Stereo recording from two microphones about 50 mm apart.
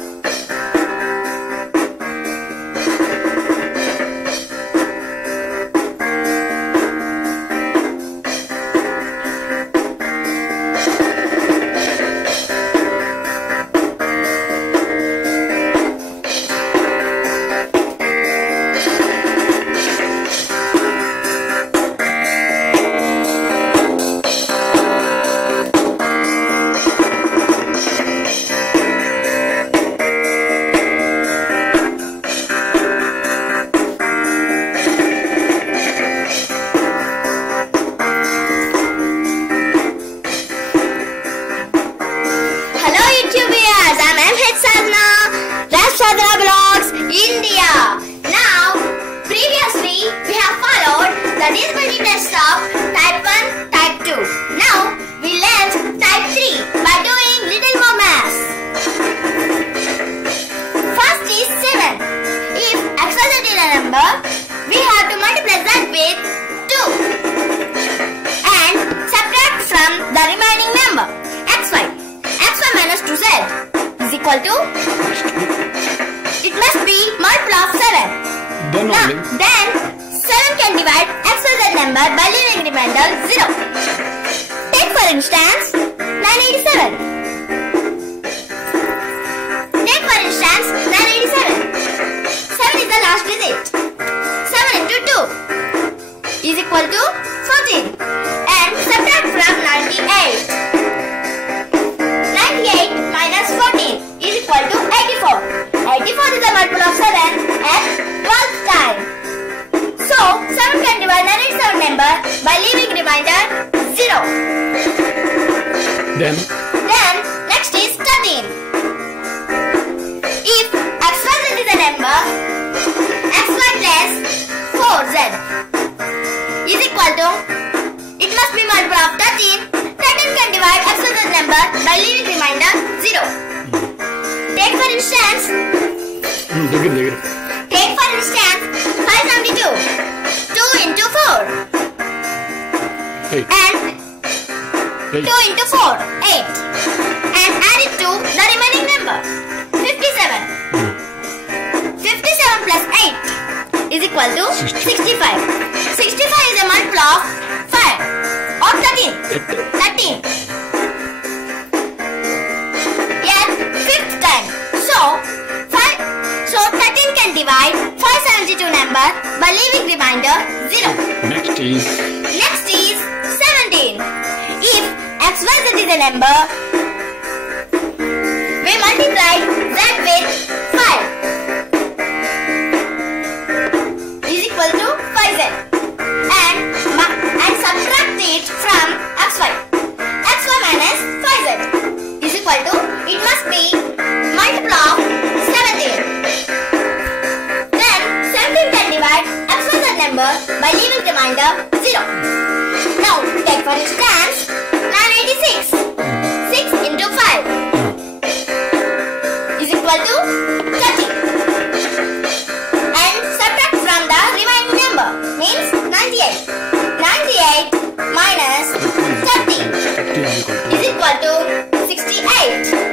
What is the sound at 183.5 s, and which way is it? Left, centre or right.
Music, centre.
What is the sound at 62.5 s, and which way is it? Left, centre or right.
Music, right.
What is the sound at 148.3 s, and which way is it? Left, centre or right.
A child's voice, centre.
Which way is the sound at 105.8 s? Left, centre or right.
Left.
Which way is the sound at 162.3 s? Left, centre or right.
Right.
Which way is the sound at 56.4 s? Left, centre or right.
Centre.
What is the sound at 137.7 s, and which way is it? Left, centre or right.
Music, centre.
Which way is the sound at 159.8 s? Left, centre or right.
Centre.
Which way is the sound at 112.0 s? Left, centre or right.
Centre.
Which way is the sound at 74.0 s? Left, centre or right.
Right.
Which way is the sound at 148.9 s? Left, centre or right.
Centre.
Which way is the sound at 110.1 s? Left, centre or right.
Centre.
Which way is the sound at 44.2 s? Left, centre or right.
Centre.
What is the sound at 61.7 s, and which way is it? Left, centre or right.
Music, centre.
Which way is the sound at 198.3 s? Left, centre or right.
Left.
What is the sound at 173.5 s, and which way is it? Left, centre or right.
Music, right.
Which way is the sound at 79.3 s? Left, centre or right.
Centre.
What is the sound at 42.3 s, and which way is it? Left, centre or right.
Music, centre.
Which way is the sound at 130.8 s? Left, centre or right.
Right.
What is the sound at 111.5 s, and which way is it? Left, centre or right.
Music, left.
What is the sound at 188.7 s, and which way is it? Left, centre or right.
Music, centre.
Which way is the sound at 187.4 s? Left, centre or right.
Left.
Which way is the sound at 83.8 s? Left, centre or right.
Centre.